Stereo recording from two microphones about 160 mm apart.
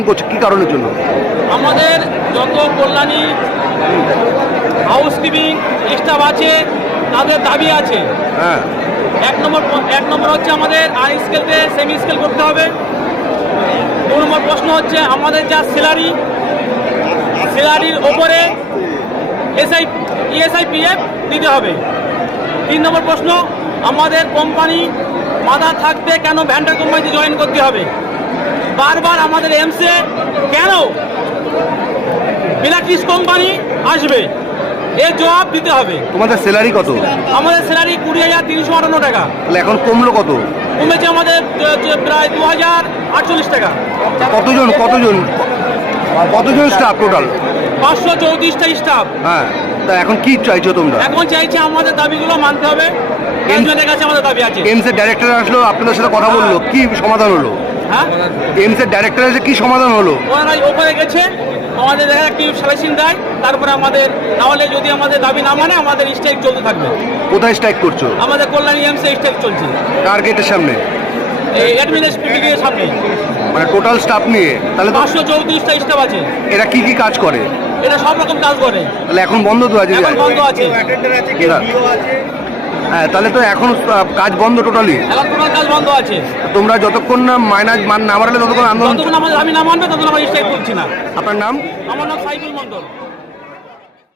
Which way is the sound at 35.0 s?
40° right (ahead or behind).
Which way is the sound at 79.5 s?
10° left (ahead or behind).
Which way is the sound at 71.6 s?
40° right (ahead or behind).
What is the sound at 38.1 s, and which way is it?
Speech, 40° right (ahead or behind).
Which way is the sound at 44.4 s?
10° right (ahead or behind).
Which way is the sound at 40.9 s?
40° right (ahead or behind).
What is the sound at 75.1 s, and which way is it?
A man's voice, 40° right (ahead or behind).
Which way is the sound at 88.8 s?
10° right (ahead or behind).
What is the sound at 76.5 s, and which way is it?
Speech, 5° right (ahead or behind).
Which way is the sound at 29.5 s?
40° right (ahead or behind).